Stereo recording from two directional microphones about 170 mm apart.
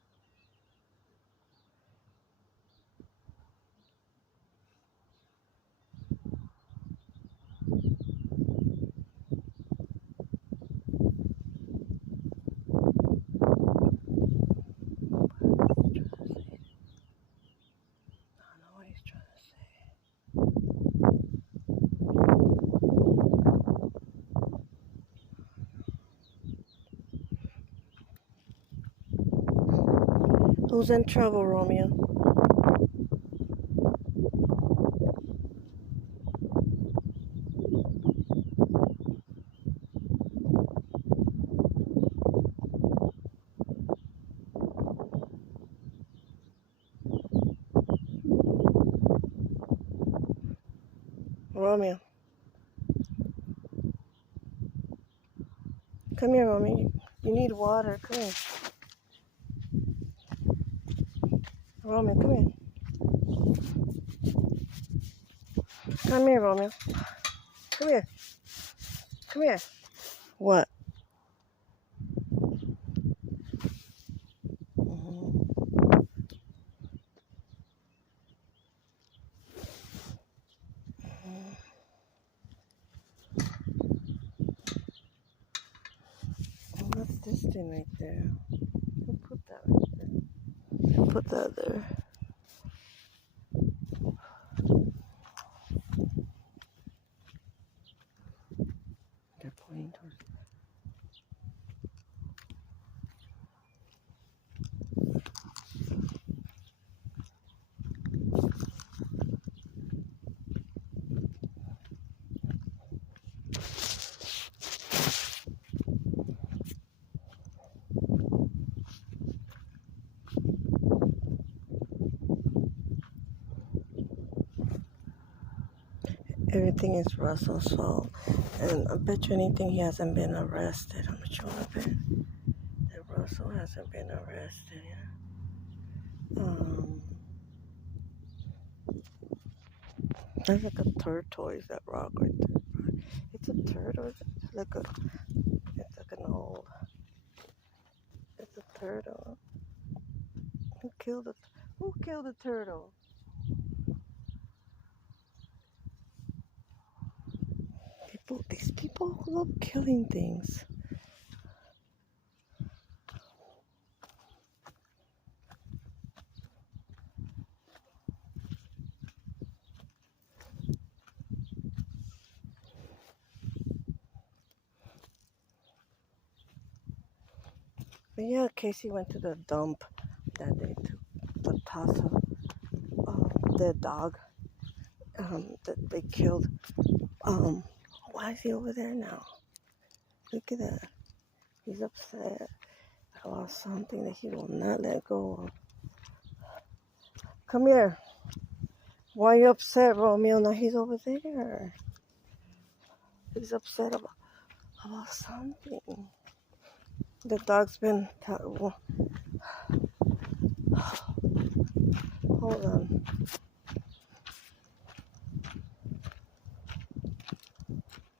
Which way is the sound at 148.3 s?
Centre (ahead or behind).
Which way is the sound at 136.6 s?
35° right (ahead or behind).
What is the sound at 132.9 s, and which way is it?
Speech, 5° right (ahead or behind).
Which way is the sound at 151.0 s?
Centre (ahead or behind).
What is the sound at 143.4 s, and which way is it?
Speech, 15° left (ahead or behind).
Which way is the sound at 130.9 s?
40° right (ahead or behind).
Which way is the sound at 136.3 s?
20° right (ahead or behind).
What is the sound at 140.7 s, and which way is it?
Speech, centre (ahead or behind).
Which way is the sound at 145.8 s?
5° left (ahead or behind).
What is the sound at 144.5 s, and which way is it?
Speech, 5° right (ahead or behind).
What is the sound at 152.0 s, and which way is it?
Speech, 15° left (ahead or behind).